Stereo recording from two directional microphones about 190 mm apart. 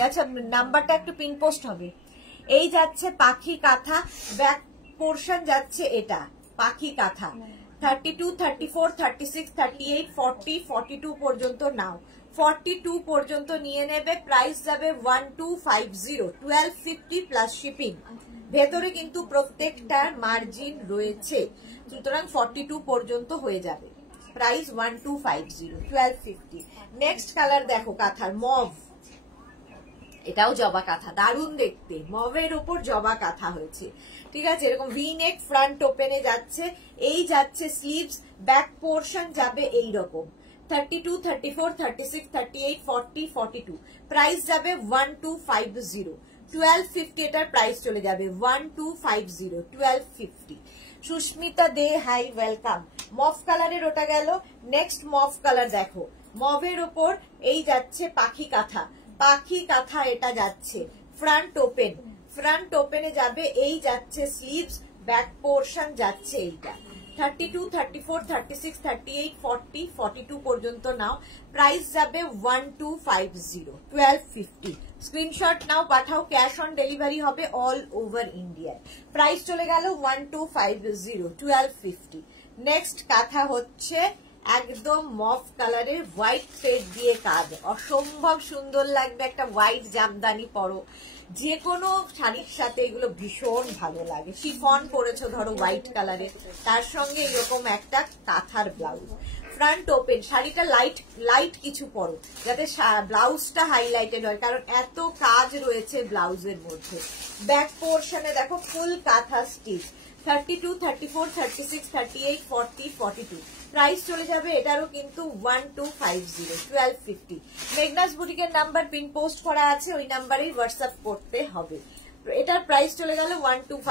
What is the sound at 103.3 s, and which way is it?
A woman's voice, 15° left (ahead or behind).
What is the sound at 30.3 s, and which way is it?
A woman's voice, 20° left (ahead or behind).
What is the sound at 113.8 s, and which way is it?
A woman's voice, 20° left (ahead or behind).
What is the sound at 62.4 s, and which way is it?
A woman's voice, 20° left (ahead or behind).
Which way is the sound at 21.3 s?
20° left (ahead or behind).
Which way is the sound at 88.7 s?
20° left (ahead or behind).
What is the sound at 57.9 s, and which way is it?
A woman's voice, 20° left (ahead or behind).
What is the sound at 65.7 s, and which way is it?
A woman's voice, 20° left (ahead or behind).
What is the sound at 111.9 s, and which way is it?
A woman's voice, 20° left (ahead or behind).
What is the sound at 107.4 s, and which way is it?
A woman's voice, 20° left (ahead or behind).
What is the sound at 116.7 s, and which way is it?
A woman's voice, 20° left (ahead or behind).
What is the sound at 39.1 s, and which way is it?
A woman's voice, 20° left (ahead or behind).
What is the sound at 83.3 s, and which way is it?
A woman's voice, 20° left (ahead or behind).